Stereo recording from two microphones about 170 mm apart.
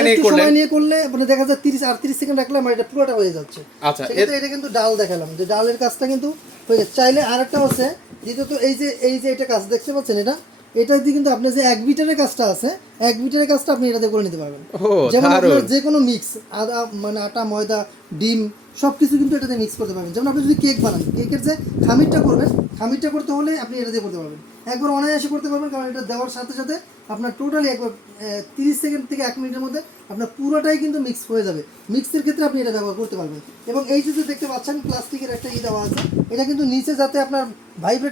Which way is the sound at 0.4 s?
45° right (ahead or behind).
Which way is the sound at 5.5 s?
45° right (ahead or behind).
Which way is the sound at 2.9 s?
35° right (ahead or behind).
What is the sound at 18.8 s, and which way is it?
A woman's voice, 20° right (ahead or behind).